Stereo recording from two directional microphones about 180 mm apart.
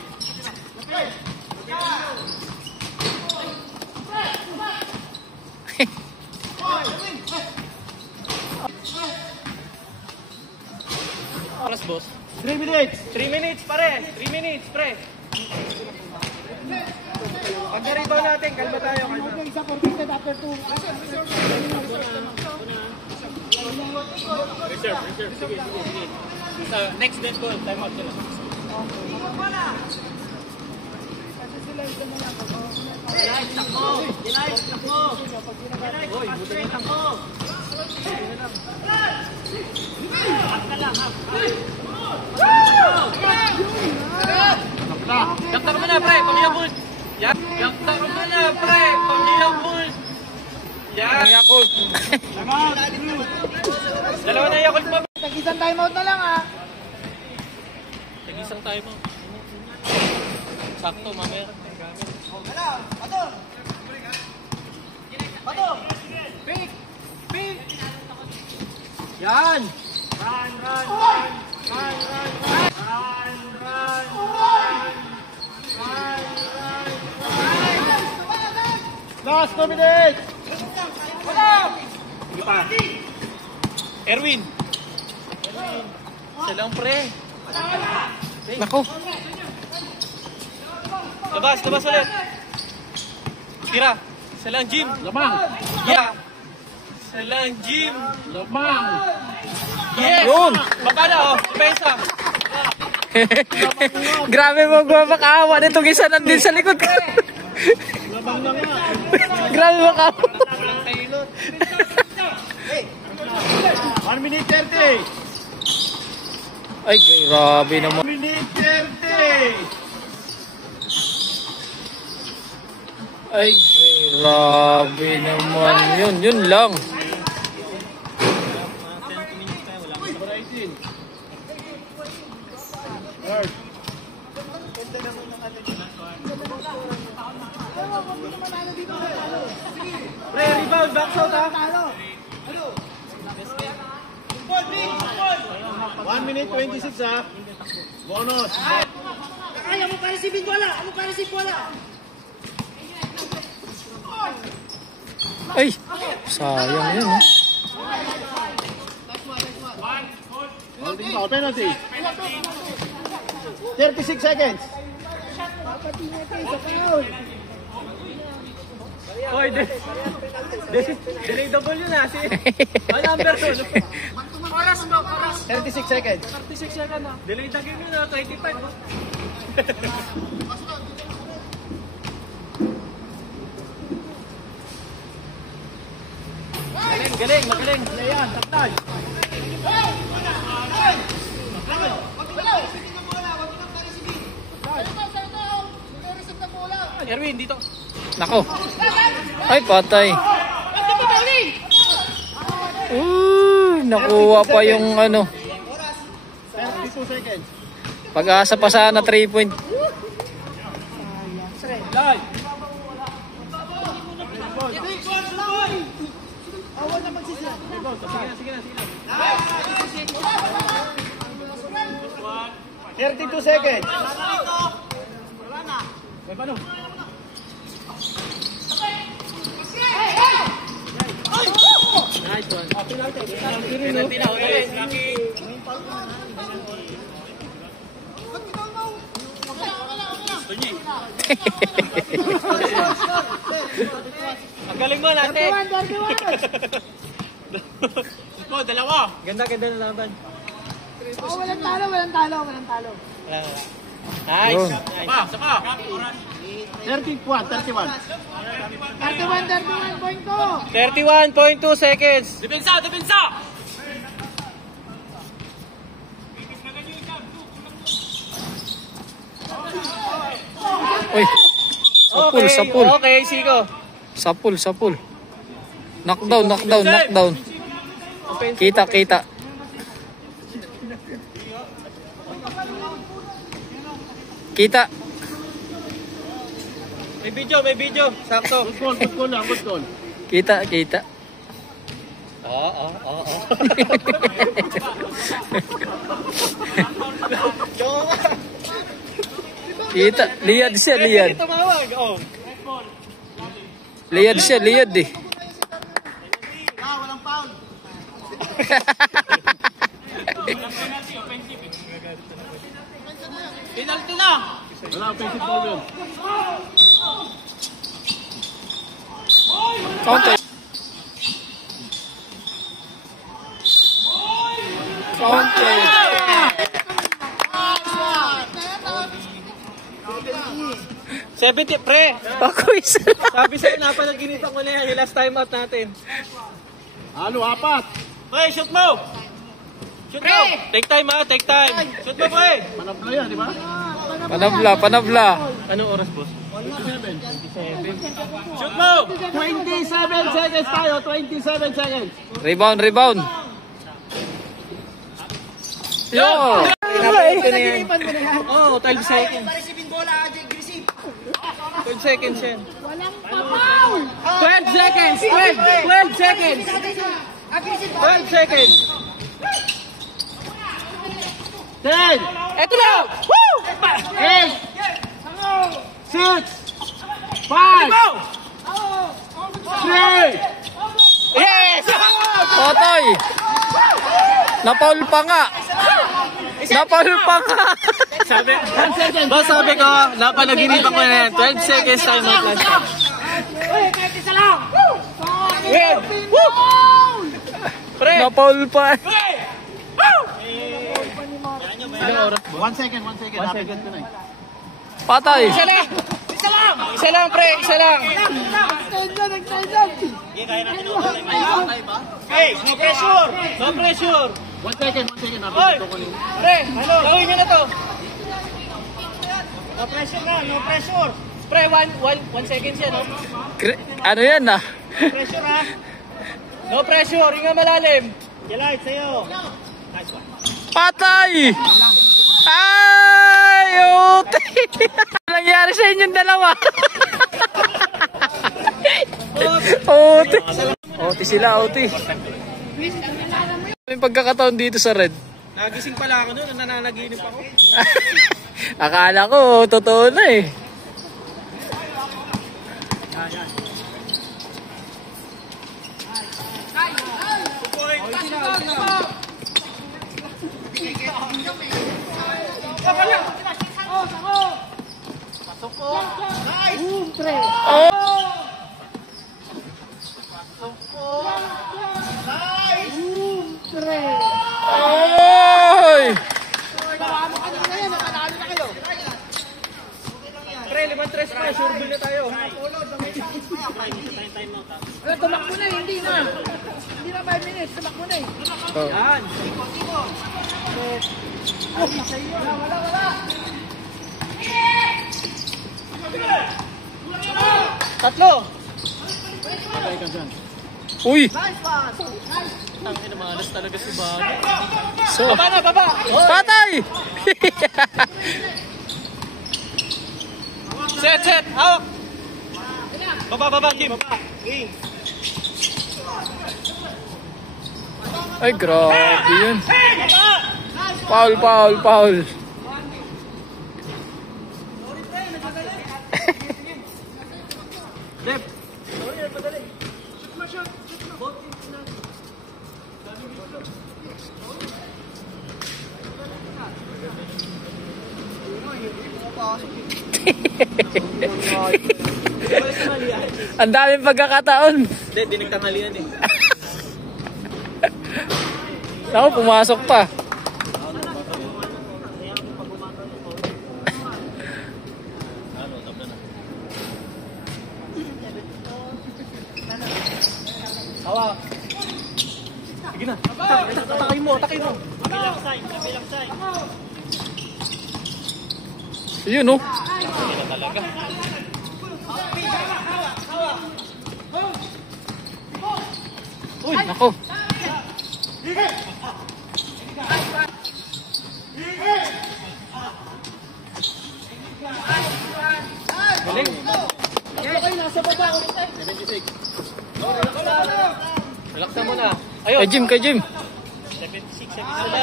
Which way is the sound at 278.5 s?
5° left (ahead or behind).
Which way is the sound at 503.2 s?
30° right (ahead or behind).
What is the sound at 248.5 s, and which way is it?
A man's voice, 40° right (ahead or behind).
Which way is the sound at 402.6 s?
15° left (ahead or behind).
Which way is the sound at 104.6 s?
15° right (ahead or behind).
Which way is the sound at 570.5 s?
45° right (ahead or behind).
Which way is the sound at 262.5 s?
35° right (ahead or behind).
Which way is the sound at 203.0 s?
5° right (ahead or behind).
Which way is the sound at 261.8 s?
55° right (ahead or behind).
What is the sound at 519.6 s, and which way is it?
Speech, 65° right (ahead or behind).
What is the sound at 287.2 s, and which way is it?
Speech, 85° right.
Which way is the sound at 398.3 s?
15° right (ahead or behind).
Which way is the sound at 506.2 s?
Centre (ahead or behind).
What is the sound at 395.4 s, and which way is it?
Speech, 55° right (ahead or behind).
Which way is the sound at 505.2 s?
40° right (ahead or behind).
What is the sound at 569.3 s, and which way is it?
Basketball bounce, centre (ahead or behind).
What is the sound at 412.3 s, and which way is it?
A man's voice, 45° right (ahead or behind).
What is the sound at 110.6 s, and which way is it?
Music, 65° right (ahead or behind).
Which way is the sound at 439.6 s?
15° right (ahead or behind).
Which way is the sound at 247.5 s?
40° right (ahead or behind).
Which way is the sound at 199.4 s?
Centre (ahead or behind).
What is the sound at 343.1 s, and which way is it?
Speech, 10° left (ahead or behind).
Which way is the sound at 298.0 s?
80° right.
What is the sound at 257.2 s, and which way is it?
Speech, 20° left (ahead or behind).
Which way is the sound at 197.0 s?
60° right (ahead or behind).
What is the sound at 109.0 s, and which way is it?
Speech, 15° right (ahead or behind).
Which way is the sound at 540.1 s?
5° right (ahead or behind).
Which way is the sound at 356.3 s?
Centre (ahead or behind).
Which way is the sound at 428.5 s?
50° right (ahead or behind).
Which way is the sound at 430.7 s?
Centre (ahead or behind).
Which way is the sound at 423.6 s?
Centre (ahead or behind).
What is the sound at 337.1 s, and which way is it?
Speech, 15° left (ahead or behind).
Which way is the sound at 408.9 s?
10° left (ahead or behind).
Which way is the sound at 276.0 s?
Centre (ahead or behind).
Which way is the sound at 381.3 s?
45° right (ahead or behind).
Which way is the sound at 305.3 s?
50° right (ahead or behind).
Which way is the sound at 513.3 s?
40° right (ahead or behind).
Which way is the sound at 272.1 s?
60° right (ahead or behind).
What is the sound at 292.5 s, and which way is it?
A man's voice, 55° right (ahead or behind).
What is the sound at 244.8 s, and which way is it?
Speech, 45° right (ahead or behind).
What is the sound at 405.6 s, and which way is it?
A man's voice, 50° right (ahead or behind).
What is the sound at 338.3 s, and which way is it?
A man's voice, 40° right (ahead or behind).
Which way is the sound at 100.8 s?
35° right (ahead or behind).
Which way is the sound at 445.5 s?
70° right (ahead or behind).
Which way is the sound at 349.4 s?
15° left (ahead or behind).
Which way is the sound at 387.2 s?
15° right (ahead or behind).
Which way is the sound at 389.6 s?
Centre (ahead or behind).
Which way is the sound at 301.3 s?
50° right (ahead or behind).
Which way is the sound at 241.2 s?
Centre (ahead or behind).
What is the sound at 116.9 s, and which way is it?
Speech, centre (ahead or behind).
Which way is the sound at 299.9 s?
Centre (ahead or behind).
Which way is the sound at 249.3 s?
60° right (ahead or behind).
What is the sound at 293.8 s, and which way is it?
Speech, 5° right (ahead or behind).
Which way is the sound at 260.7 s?
50° right (ahead or behind).